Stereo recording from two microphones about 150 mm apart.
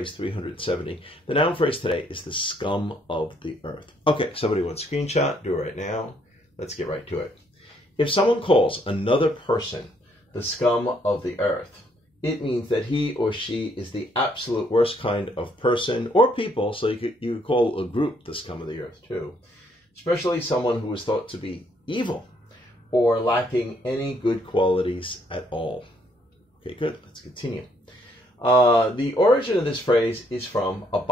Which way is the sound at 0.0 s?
35° left (ahead or behind).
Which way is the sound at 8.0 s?
35° left (ahead or behind).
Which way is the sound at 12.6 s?
35° left (ahead or behind).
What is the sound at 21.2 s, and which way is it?
Speech, 35° left (ahead or behind).